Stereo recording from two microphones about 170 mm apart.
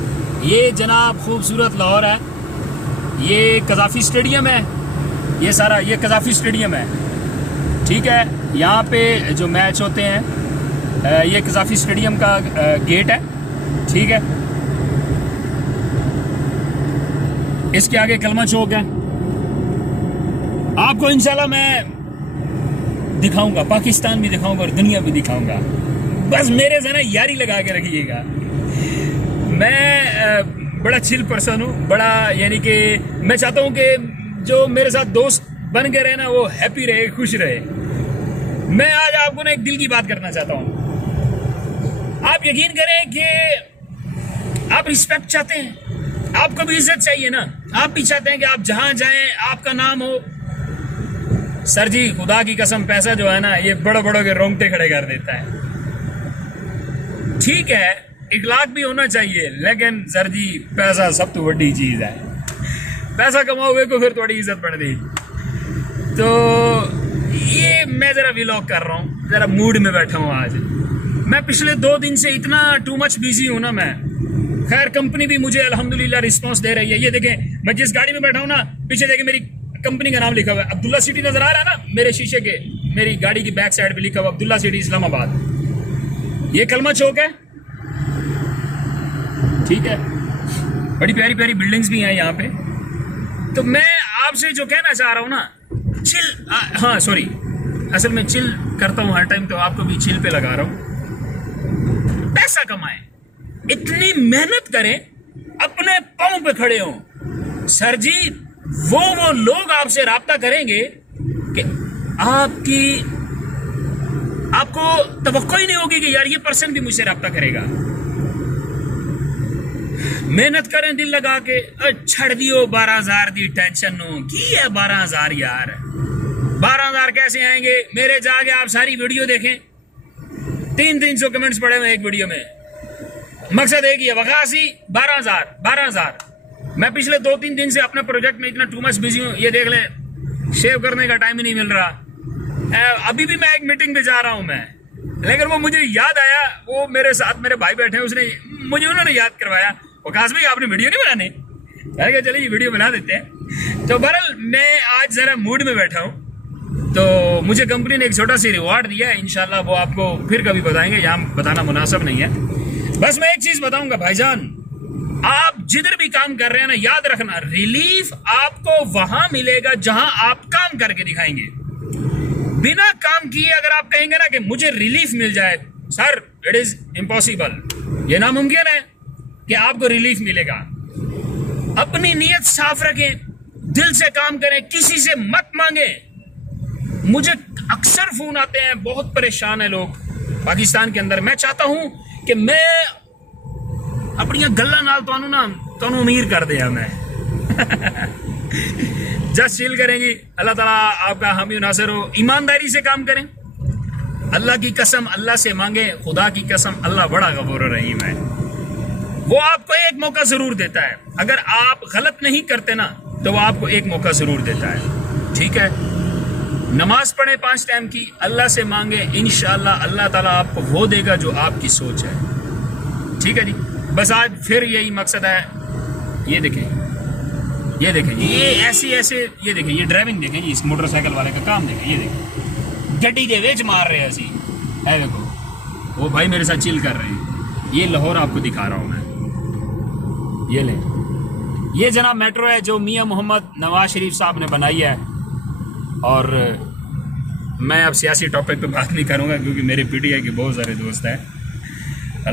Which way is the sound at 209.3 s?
10° right (ahead or behind).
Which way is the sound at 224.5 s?
20° right (ahead or behind).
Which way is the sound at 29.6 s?
15° right (ahead or behind).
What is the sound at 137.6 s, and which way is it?
A man's voice, 15° right (ahead or behind).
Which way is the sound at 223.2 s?
20° right (ahead or behind).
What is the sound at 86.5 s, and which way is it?
Speech, 15° right (ahead or behind).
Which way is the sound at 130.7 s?
20° right (ahead or behind).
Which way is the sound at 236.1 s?
5° left (ahead or behind).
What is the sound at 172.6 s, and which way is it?
A man's voice, 20° right (ahead or behind).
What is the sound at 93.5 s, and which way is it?
A man's voice, 15° right (ahead or behind).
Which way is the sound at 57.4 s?
15° right (ahead or behind).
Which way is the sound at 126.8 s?
15° right (ahead or behind).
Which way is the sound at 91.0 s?
5° right (ahead or behind).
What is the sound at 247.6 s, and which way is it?
Speech, 20° right (ahead or behind).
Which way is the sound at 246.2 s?
55° right (ahead or behind).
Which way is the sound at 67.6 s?
15° right (ahead or behind).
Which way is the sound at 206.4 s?
15° right (ahead or behind).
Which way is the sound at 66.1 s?
15° right (ahead or behind).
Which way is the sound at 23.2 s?
15° right (ahead or behind).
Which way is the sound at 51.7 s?
15° right (ahead or behind).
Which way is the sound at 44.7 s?
10° right (ahead or behind).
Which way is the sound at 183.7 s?
15° right (ahead or behind).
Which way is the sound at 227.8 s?
15° right (ahead or behind).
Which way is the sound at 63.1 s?
15° right (ahead or behind).